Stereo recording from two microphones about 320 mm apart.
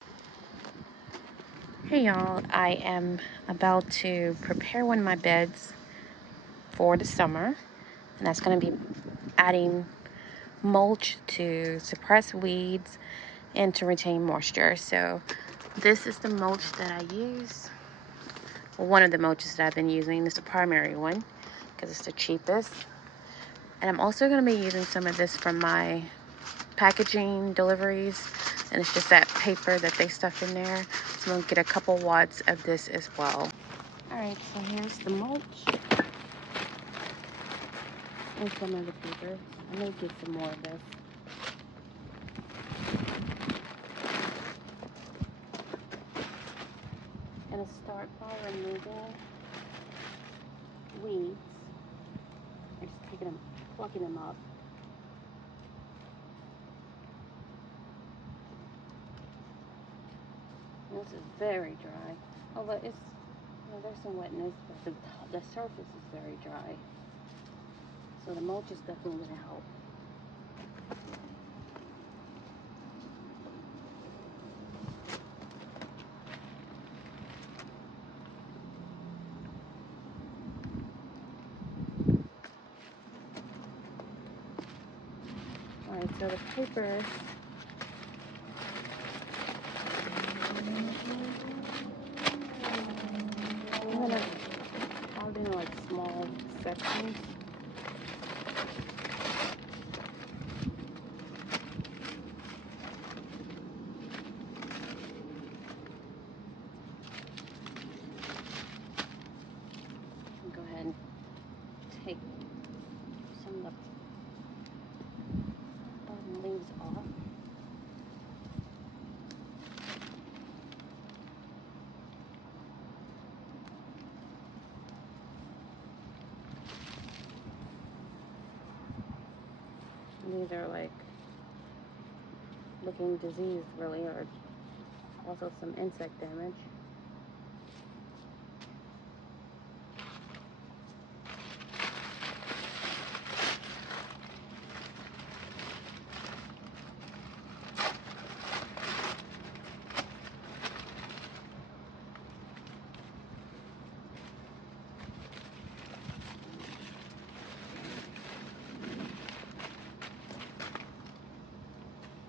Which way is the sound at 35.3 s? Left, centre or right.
Centre.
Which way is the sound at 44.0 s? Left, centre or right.
Centre.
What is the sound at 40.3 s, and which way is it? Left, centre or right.
Speech, centre.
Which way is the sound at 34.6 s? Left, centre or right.
Left.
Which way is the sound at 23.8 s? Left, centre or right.
Centre.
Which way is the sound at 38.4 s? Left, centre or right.
Centre.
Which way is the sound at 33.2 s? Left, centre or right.
Centre.